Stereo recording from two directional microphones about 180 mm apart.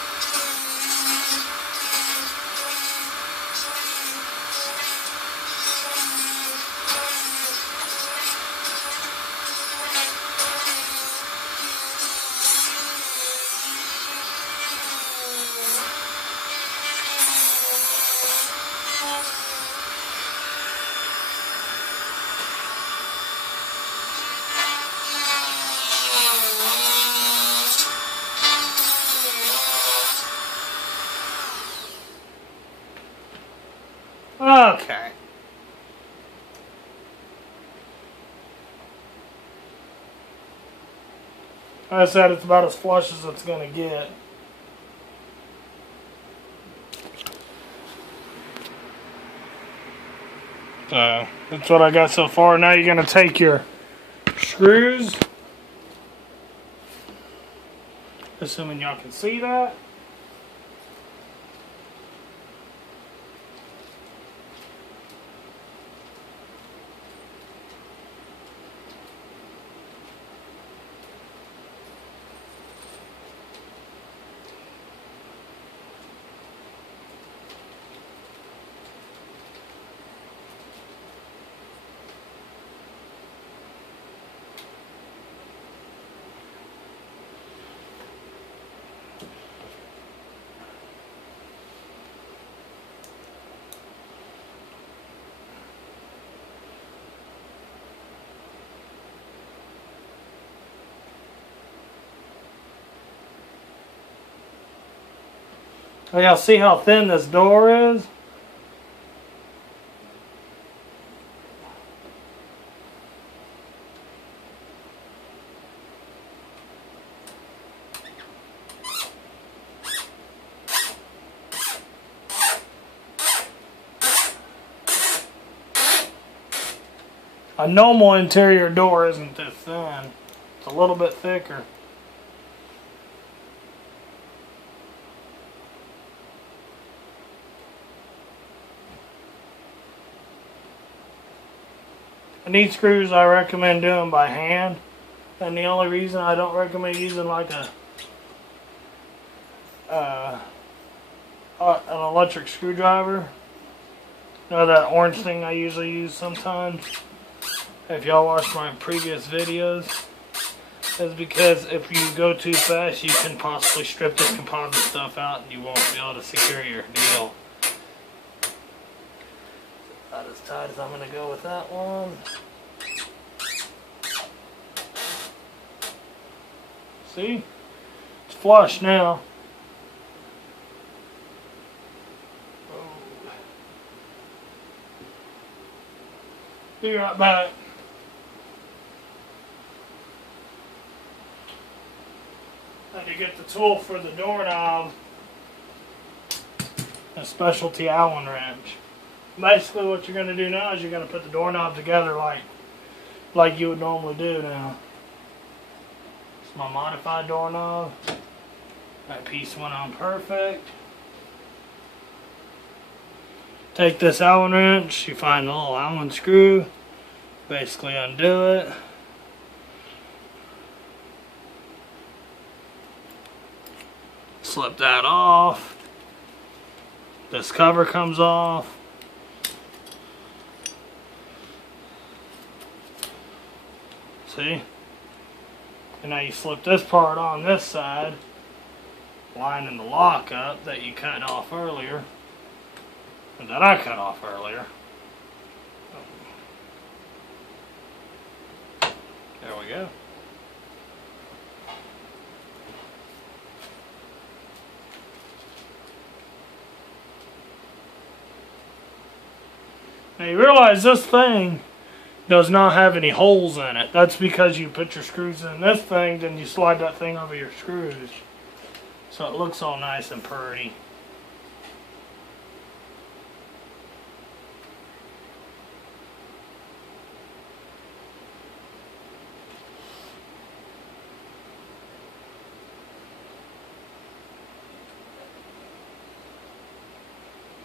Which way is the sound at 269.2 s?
Centre (ahead or behind).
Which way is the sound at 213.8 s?
Centre (ahead or behind).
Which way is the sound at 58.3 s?
5° right (ahead or behind).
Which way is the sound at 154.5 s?
10° left (ahead or behind).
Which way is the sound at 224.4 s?
Centre (ahead or behind).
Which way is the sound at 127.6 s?
20° left (ahead or behind).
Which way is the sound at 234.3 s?
5° right (ahead or behind).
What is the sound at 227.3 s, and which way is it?
Speech, centre (ahead or behind).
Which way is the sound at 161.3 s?
Centre (ahead or behind).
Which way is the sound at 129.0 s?
Centre (ahead or behind).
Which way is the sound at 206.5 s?
20° left (ahead or behind).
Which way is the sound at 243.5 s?
Centre (ahead or behind).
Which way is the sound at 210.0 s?
10° right (ahead or behind).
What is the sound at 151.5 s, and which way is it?
Speech, 5° left (ahead or behind).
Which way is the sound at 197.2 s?
15° right (ahead or behind).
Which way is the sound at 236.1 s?
5° left (ahead or behind).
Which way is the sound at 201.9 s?
15° right (ahead or behind).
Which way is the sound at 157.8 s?
Centre (ahead or behind).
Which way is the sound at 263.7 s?
Centre (ahead or behind).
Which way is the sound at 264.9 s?
5° right (ahead or behind).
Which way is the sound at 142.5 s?
10° left (ahead or behind).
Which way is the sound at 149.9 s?
5° left (ahead or behind).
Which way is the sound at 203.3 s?
5° left (ahead or behind).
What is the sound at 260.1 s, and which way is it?
Speech, 5° right (ahead or behind).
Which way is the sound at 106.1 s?
10° left (ahead or behind).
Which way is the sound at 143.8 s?
10° left (ahead or behind).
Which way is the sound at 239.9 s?
Centre (ahead or behind).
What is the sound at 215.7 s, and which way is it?
Speech, centre (ahead or behind).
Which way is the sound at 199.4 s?
5° right (ahead or behind).